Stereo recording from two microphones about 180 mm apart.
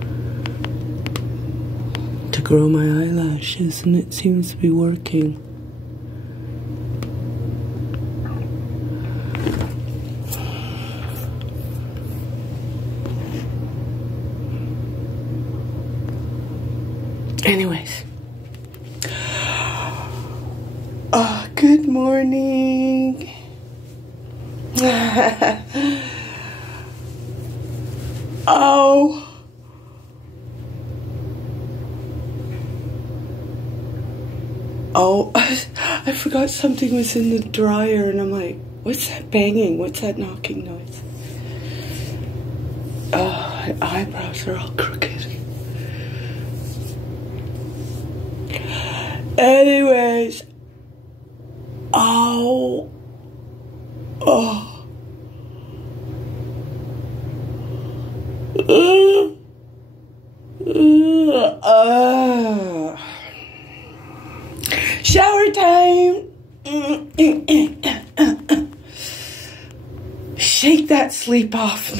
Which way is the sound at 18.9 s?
30° right (ahead or behind).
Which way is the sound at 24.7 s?
25° right (ahead or behind).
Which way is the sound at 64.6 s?
25° right (ahead or behind).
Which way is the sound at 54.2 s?
45° right (ahead or behind).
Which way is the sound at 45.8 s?
40° right (ahead or behind).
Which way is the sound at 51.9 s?
45° right (ahead or behind).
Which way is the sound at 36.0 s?
30° right (ahead or behind).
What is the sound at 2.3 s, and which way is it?
Speech, 25° right (ahead or behind).